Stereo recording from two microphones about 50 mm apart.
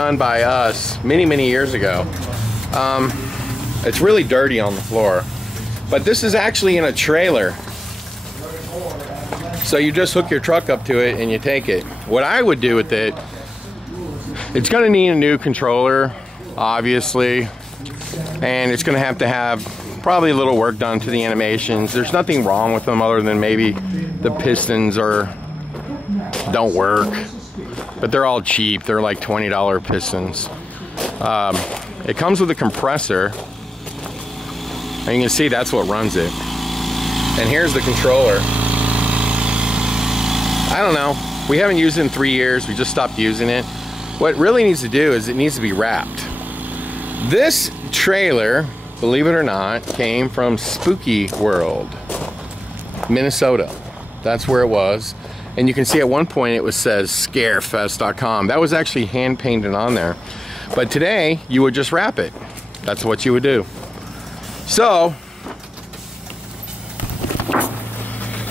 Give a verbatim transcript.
done by us many, many years ago. Um, it's really dirty on the floor. But this is actually in a trailer. So you just hook your truck up to it and you take it. What I would do with it, it's gonna need a new controller, obviously. And it's gonna have to have probably a little work done to the animations. There's nothing wrong with them other than maybe the pistons are don't work. But they're all cheap. They're like twenty dollar pistons. Um, it comes with a compressor. And you can see that's what runs it. And here's the controller. I don't know. We haven't used it in three years. We just stopped using it. What it really needs to do is it needs to be wrapped. This trailer, believe it or not, came from Spooky World, Minnesota. That's where it was. And you can see at one point it was says scarefest dot com. That was actually hand painted on there. But today you would just wrap it. That's what you would do. So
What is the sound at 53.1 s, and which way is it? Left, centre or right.
Speech, centre.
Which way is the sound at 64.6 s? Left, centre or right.
Centre.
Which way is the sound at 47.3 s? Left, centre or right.
Centre.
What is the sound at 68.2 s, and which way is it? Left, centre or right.
Vehicle, left.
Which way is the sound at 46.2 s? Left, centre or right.
Right.